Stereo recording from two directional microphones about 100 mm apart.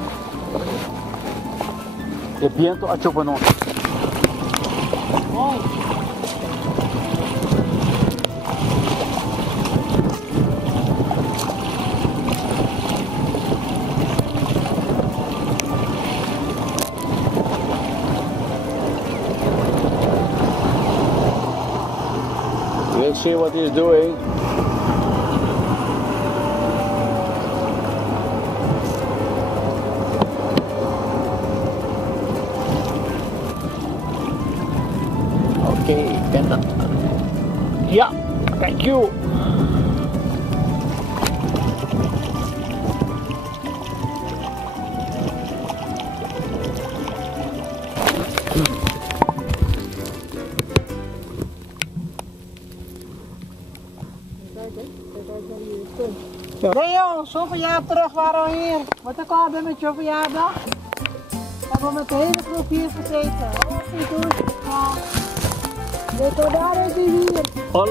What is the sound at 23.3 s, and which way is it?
Speech, 40° right (ahead or behind).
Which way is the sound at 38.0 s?
75° right (ahead or behind).